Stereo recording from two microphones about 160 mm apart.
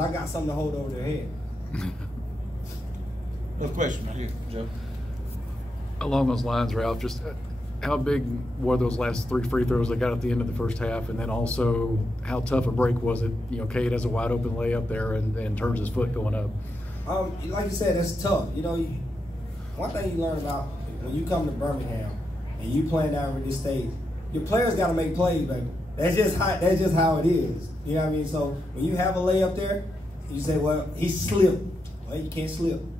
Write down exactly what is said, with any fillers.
I got something to hold over their head. Another question right here, Joe. Along those lines, Ralph, just how big were those last three free throws they got at the end of the first half, and then also how tough a break was it? You know, Cade has a wide open layup there and, and turns his foot going up. Um, like you said, that's tough. You know, one thing you learn about when you come to Birmingham and you playing down with this state, your players got to make plays, baby. That's just how that's just how it is. You know what I mean? So when you have a layup there, you say, well, he slipped. Well, you can't slip.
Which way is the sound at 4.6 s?
35° right (ahead or behind).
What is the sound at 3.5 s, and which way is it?
A man's voice, 55° right (ahead or behind).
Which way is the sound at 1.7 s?
5° left (ahead or behind).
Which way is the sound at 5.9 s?
5° left (ahead or behind).